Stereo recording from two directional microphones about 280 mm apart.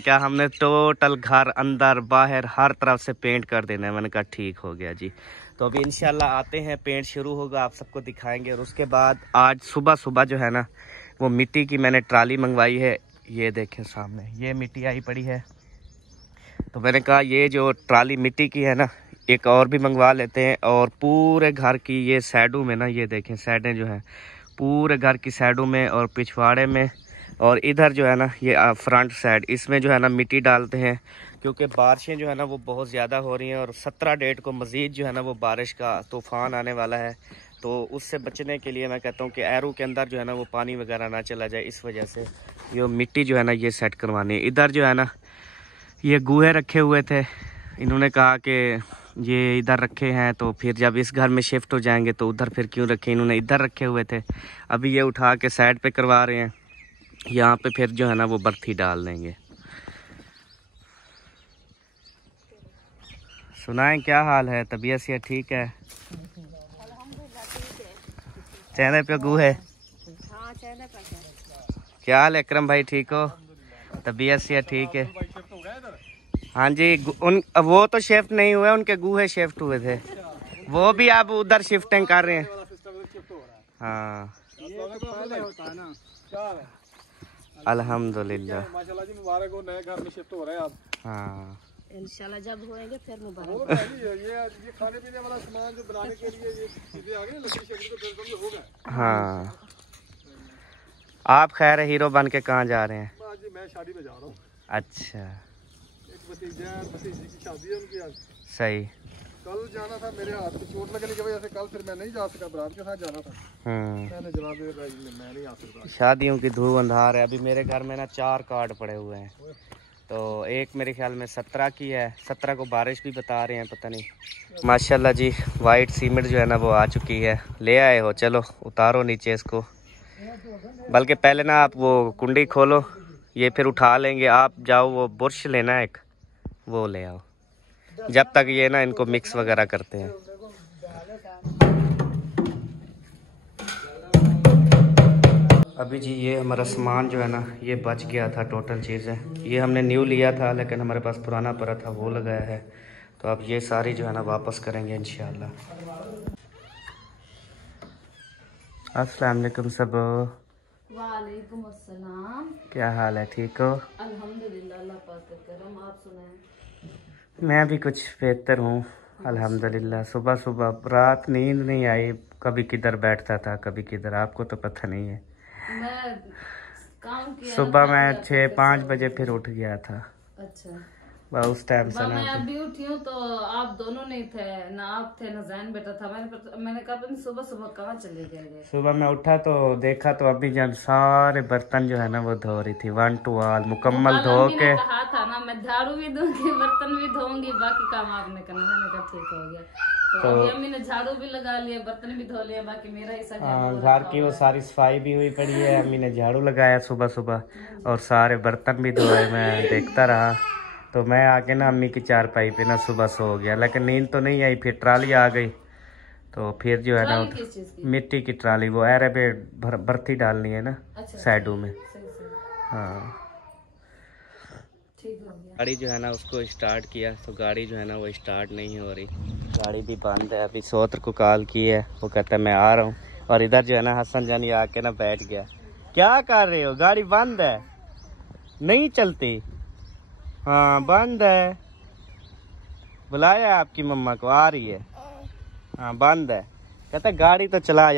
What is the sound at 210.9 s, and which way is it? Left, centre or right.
A man's voice, right.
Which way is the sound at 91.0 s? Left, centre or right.
Centre.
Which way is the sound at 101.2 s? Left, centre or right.
Centre.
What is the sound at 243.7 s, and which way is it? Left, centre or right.
Speech, centre.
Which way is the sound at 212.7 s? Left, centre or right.
Centre.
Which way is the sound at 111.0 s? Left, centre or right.
Centre.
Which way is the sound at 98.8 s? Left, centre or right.
Centre.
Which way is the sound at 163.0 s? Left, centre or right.
Right.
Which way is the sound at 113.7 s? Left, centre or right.
Centre.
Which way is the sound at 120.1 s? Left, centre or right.
Centre.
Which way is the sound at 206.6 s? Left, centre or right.
Centre.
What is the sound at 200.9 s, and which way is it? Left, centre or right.
A woman's voice, centre.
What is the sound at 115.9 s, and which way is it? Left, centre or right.
Speech, centre.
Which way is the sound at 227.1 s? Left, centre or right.
Left.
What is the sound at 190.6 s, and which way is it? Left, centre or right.
A woman's voice, centre.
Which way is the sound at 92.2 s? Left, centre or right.
Left.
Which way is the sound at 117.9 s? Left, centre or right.
Centre.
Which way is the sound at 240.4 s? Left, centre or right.
Centre.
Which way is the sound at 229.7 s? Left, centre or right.
Centre.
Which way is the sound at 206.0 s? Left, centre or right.
Right.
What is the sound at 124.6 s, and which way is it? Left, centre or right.
Speech, centre.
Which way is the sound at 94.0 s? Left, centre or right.
Right.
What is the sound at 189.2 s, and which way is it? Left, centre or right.
Speech, right.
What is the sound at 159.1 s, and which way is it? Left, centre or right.
Speech, centre.